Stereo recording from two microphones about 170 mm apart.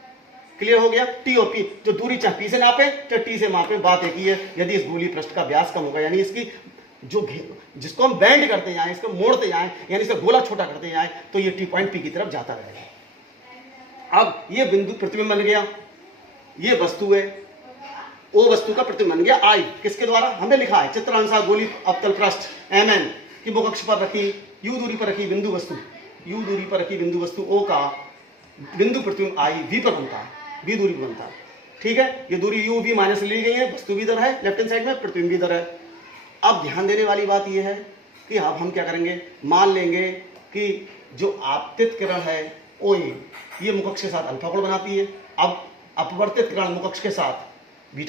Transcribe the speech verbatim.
Clear हो गया। T और पी जो दूरी चाहे पी से नापे चाहे टी से मापे, बात एक ही है। यदि इस गोली पृष्ठ का व्यास कम होगा, यानी इसकी जो जिसको हम बैंड करते जाएं, इसको मोड़ते जाएं, यानी इसका गोला छोटा करते जाएं, तो ये टी पॉइंट पी की तरफ जाता रहेगा। अब ये बिंदु प्रतिबिंब बन गया, ये वस्तु है, ओ वस्तु का प्रतिबिंब बन गया आई, किसके द्वारा हमने लिखा है चित्रानुसार गोली अवतल पृष्ठ एम एन की मुख अक्ष पर रखी यू दूरी पर रखी बिंदु वस्तु, यू दूरी पर रखी बिंदु वस्तु ओ का बिंदु प्रतिबिंब आई वी पर बनता है, वी दूरी पर बनता है। ठीक है, ये दूरी यू वी माइनस ली गई है, वस्तु भी इधर है लेफ्ट हैंड साइड में, प्रतिबिंब भी इधर है। अब ध्यान देने वाली बात यह है कि अब हम क्या करेंगे, मान लेंगे कि जो आपतित किरण है ओ ए, ये मुख अक्ष के साथ अल्फा कोण बनाती है। अब अपवर्तित किरण मुख अक्ष के साथ बीटा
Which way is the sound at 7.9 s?
45° right (ahead or behind).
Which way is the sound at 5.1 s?
55° right (ahead or behind).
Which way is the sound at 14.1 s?
55° right (ahead or behind).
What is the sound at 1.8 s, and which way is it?
Speech, 60° right (ahead or behind).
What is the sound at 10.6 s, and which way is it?
A man's voice, 45° right (ahead or behind).